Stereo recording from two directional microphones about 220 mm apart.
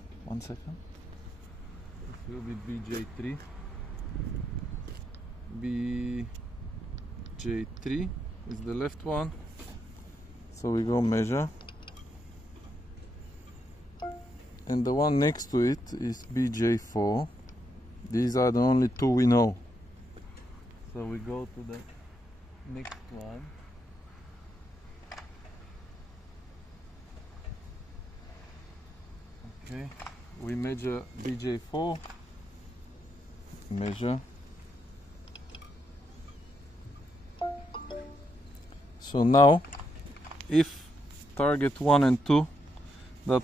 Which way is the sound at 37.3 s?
20° left (ahead or behind).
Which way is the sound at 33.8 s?
25° left (ahead or behind).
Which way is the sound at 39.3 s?
15° left (ahead or behind).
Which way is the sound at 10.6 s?
15° left (ahead or behind).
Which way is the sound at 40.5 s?
Centre (ahead or behind).